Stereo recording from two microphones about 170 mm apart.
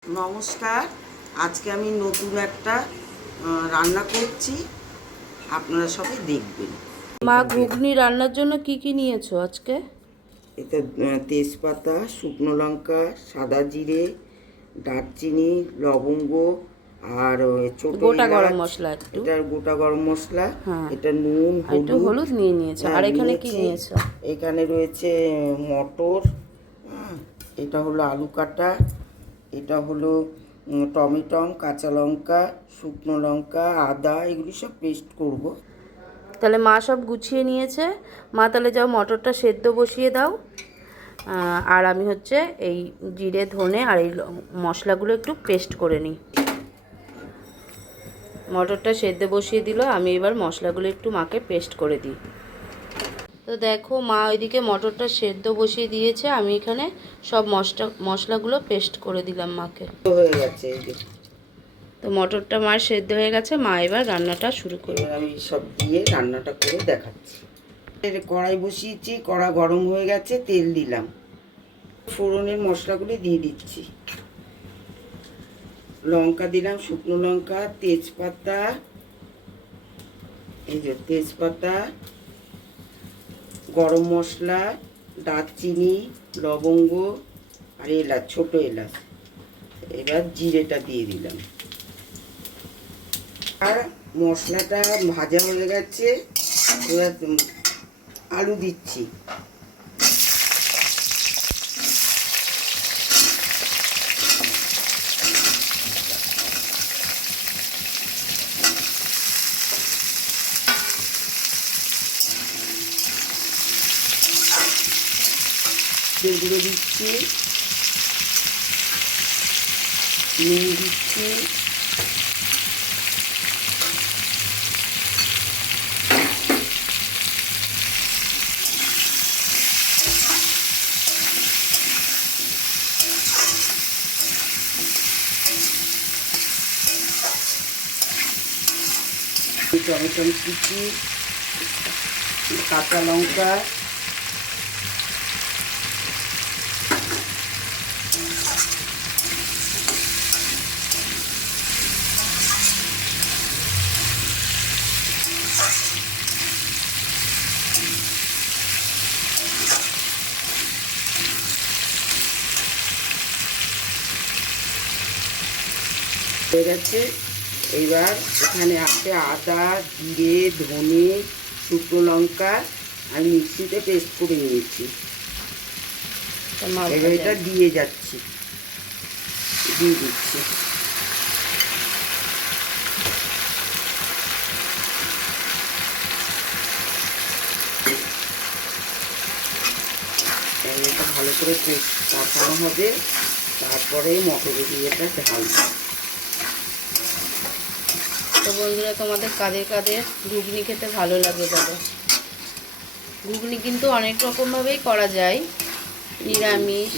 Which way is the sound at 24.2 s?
30° left (ahead or behind).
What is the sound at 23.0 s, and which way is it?
Speech, 30° right (ahead or behind).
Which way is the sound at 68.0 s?
40° right (ahead or behind).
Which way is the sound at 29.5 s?
45° left (ahead or behind).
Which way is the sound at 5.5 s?
5° left (ahead or behind).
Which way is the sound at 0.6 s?
5° left (ahead or behind).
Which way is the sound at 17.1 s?
70° left (ahead or behind).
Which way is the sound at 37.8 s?
10° left (ahead or behind).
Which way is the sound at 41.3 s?
5° left (ahead or behind).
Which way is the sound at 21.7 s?
25° right (ahead or behind).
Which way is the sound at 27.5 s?
30° left (ahead or behind).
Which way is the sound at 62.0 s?
15° left (ahead or behind).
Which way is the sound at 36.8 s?
5° left (ahead or behind).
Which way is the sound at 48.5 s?
Centre (ahead or behind).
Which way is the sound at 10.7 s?
90° left.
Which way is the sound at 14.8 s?
70° left (ahead or behind).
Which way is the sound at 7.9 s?
30° right (ahead or behind).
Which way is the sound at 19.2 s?
70° left (ahead or behind).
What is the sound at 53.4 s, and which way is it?
A woman's voice, 15° left (ahead or behind).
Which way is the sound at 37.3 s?
20° right (ahead or behind).